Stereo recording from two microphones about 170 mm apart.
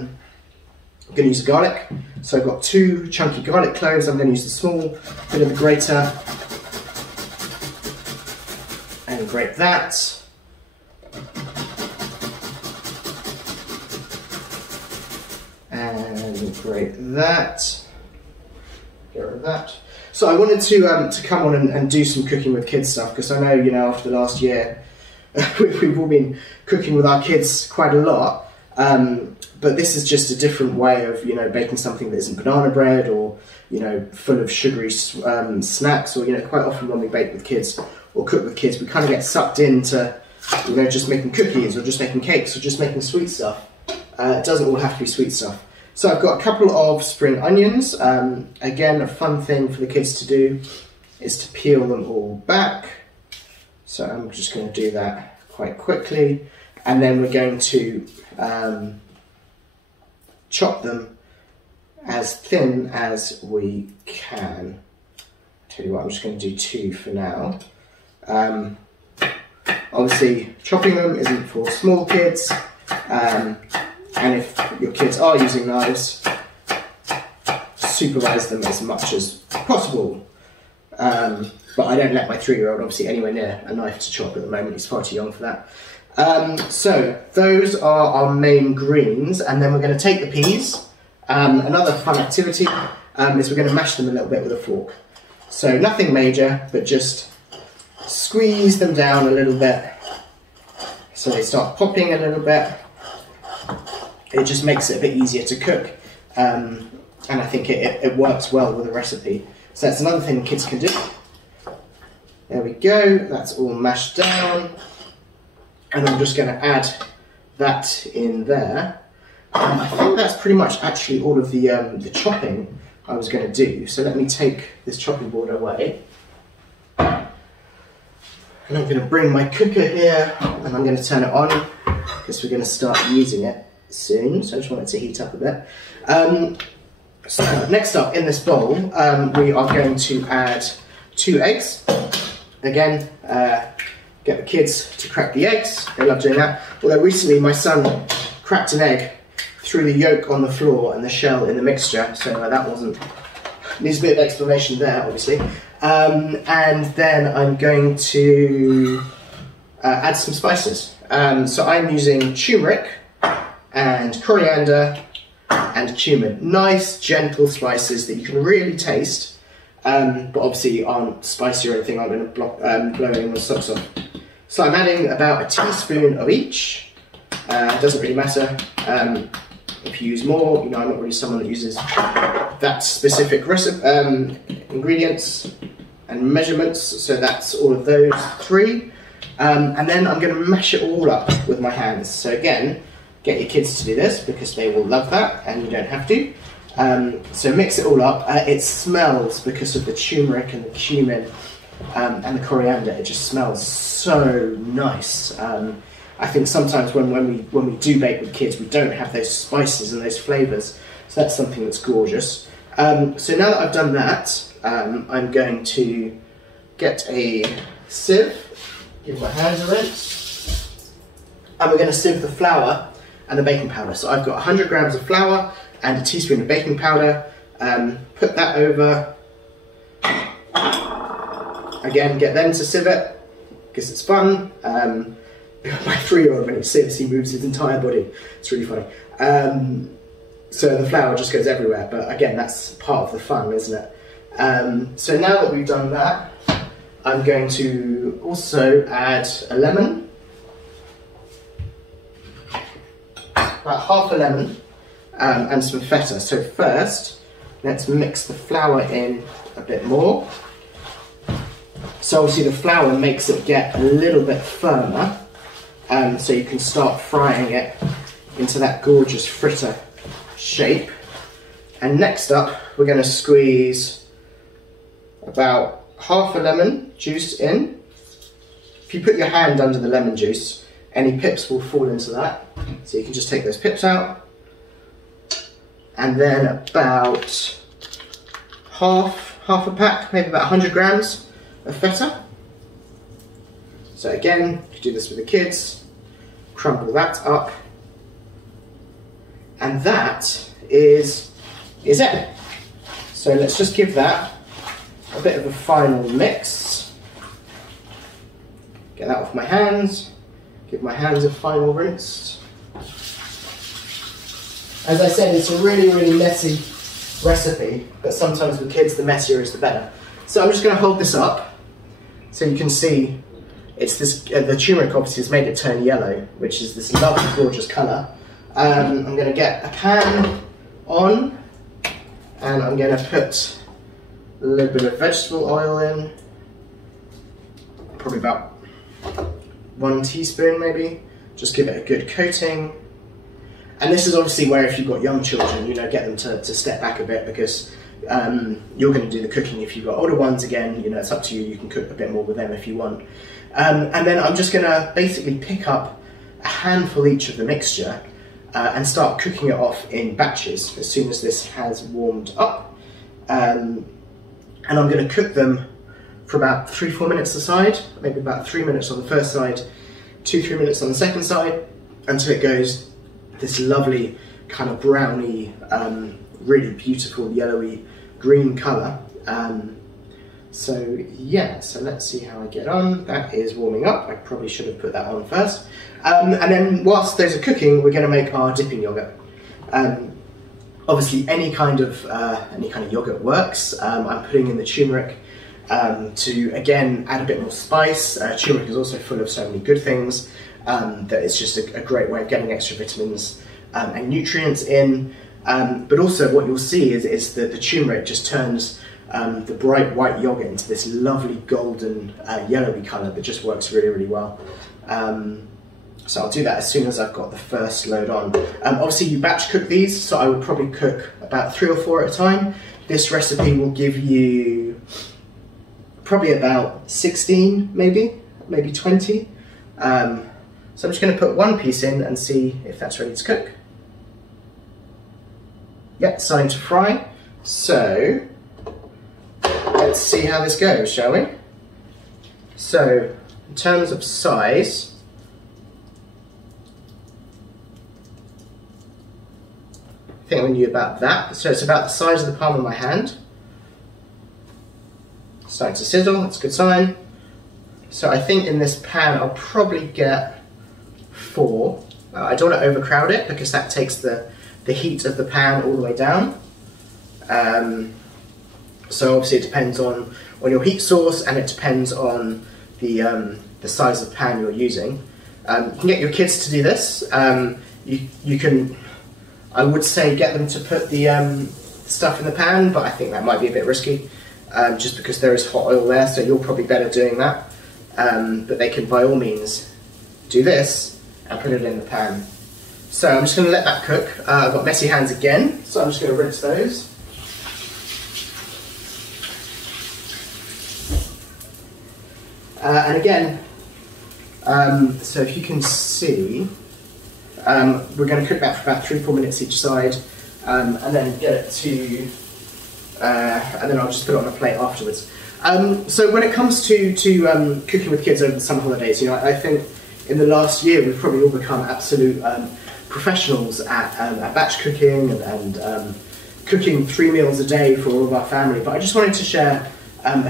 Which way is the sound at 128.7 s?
15° right (ahead or behind).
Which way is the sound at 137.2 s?
10° right (ahead or behind).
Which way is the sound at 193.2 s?
10° right (ahead or behind).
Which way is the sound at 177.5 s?
10° right (ahead or behind).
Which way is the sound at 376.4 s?
10° right (ahead or behind).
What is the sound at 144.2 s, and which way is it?
Speech, 15° right (ahead or behind).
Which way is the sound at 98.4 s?
15° right (ahead or behind).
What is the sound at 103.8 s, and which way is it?
Speech, 15° right (ahead or behind).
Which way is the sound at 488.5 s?
5° right (ahead or behind).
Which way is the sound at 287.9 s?
5° left (ahead or behind).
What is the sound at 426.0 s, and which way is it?
A man's voice, 10° right (ahead or behind).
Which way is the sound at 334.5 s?
15° right (ahead or behind).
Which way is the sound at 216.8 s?
Centre (ahead or behind).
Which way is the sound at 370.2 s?
10° right (ahead or behind).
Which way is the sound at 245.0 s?
10° right (ahead or behind).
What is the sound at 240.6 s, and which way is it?
Speech, 10° right (ahead or behind).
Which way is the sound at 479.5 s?
10° right (ahead or behind).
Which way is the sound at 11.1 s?
15° right (ahead or behind).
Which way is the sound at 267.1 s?
10° right (ahead or behind).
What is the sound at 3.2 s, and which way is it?
Speech, 15° right (ahead or behind).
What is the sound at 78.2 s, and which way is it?
Speech, 15° right (ahead or behind).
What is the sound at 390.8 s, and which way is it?
A man's voice, 10° right (ahead or behind).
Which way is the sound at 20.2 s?
15° right (ahead or behind).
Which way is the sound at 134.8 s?
15° right (ahead or behind).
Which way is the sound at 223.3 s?
5° right (ahead or behind).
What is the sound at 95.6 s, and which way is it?
Speech, 15° right (ahead or behind).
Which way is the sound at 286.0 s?
5° right (ahead or behind).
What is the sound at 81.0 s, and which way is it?
Speech, 15° right (ahead or behind).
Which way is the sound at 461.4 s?
15° right (ahead or behind).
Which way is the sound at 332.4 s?
Centre (ahead or behind).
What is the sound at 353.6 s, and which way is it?
Speech, 10° right (ahead or behind).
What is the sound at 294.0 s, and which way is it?
Speech, 10° right (ahead or behind).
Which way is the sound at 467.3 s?
10° right (ahead or behind).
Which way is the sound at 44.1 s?
15° right (ahead or behind).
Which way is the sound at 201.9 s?
10° right (ahead or behind).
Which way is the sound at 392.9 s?
10° right (ahead or behind).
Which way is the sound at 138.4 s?
Centre (ahead or behind).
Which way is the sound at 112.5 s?
15° right (ahead or behind).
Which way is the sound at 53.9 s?
15° right (ahead or behind).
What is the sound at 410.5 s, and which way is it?
Speech, 10° right (ahead or behind).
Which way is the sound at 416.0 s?
15° right (ahead or behind).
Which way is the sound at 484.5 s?
5° right (ahead or behind).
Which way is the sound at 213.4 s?
10° right (ahead or behind).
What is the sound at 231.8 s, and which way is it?
Speech, 10° right (ahead or behind).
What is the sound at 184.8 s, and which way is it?
Speech, 10° right (ahead or behind).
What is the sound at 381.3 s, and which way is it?
A man's voice, 10° right (ahead or behind).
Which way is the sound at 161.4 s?
Centre (ahead or behind).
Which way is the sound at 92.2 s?
15° right (ahead or behind).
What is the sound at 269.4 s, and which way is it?
Speech, 10° right (ahead or behind).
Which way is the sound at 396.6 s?
5° right (ahead or behind).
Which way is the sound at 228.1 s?
10° right (ahead or behind).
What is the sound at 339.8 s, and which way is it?
Speech, 15° right (ahead or behind).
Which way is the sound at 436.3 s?
10° right (ahead or behind).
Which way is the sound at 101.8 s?
15° right (ahead or behind).